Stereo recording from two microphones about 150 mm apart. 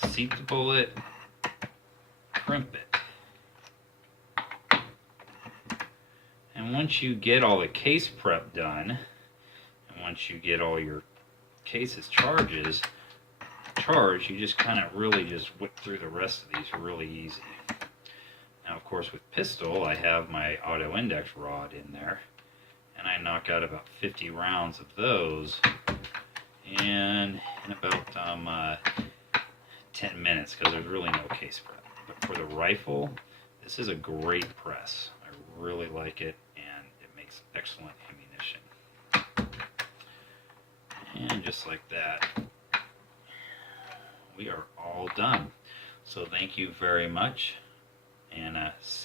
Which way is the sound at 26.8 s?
50° right (ahead or behind).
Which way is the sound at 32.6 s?
50° right (ahead or behind).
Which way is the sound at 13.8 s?
50° right (ahead or behind).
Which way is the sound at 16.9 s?
50° right (ahead or behind).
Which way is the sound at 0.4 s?
50° right (ahead or behind).